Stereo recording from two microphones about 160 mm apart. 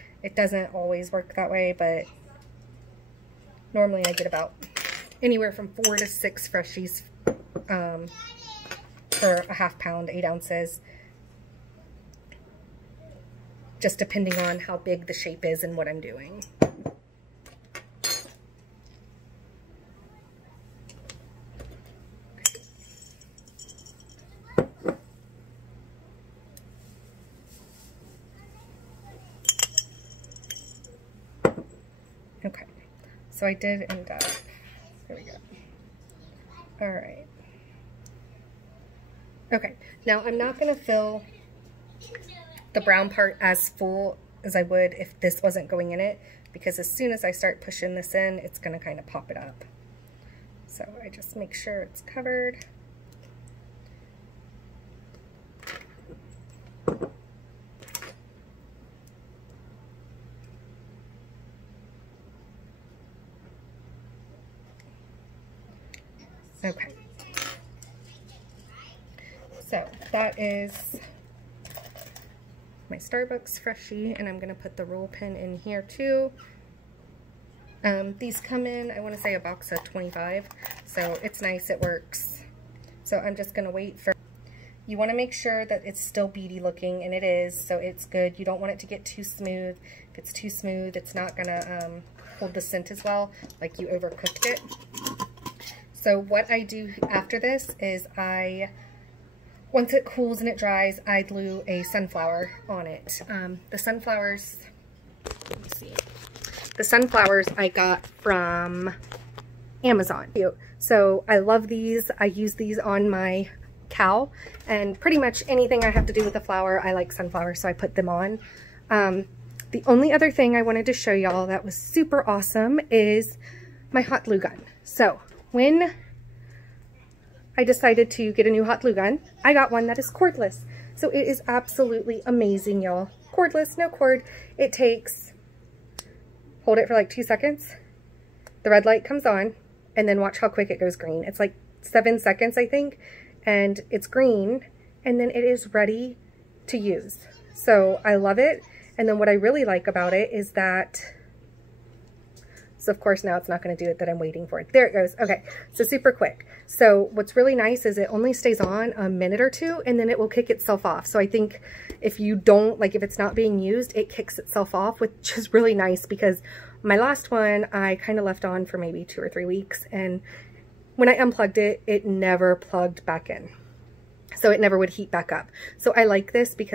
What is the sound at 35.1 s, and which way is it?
Music, 55° right (ahead or behind).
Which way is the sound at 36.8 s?
55° right (ahead or behind).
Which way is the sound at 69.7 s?
45° right (ahead or behind).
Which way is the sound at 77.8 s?
60° right (ahead or behind).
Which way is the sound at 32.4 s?
60° right (ahead or behind).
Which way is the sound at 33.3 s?
60° right (ahead or behind).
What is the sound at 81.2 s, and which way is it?
Speech, 65° right (ahead or behind).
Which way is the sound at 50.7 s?
60° right (ahead or behind).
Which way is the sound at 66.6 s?
60° right (ahead or behind).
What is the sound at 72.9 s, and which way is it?
A woman's voice, 70° right (ahead or behind).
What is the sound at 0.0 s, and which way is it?
Speech, 60° right (ahead or behind).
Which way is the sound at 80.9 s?
65° right (ahead or behind).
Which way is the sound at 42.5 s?
65° right (ahead or behind).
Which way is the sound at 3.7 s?
55° right (ahead or behind).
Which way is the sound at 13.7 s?
60° right (ahead or behind).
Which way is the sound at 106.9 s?
15° right (ahead or behind).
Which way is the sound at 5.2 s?
75° right (ahead or behind).